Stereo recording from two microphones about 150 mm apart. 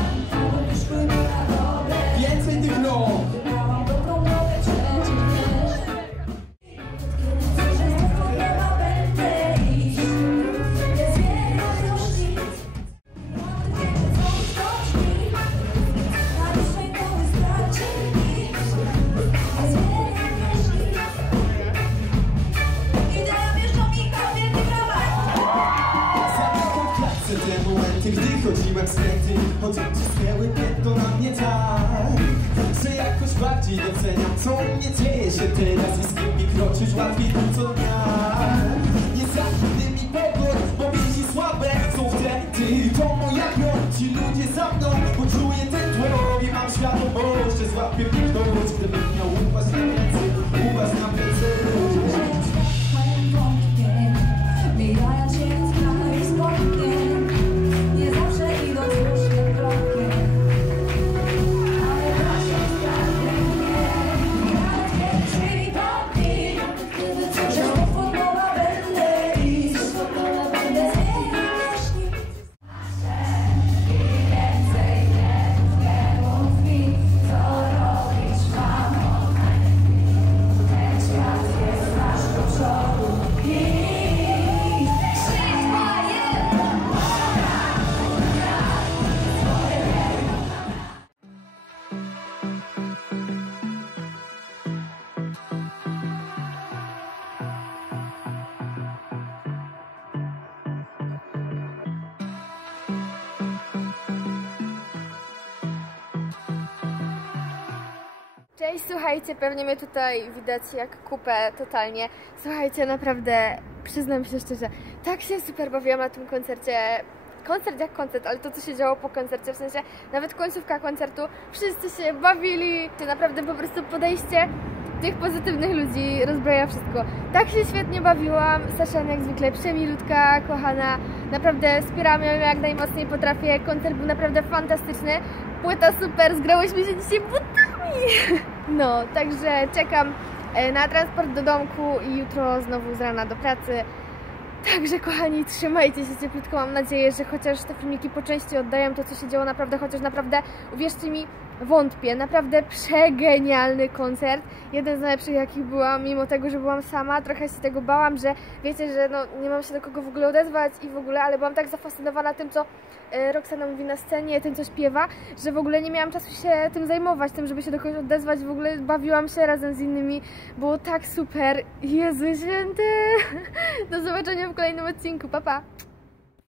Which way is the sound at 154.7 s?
20° left (ahead or behind).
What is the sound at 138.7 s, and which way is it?
A woman's voice, 30° left (ahead or behind).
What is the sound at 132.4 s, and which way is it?
A woman's voice, 25° left (ahead or behind).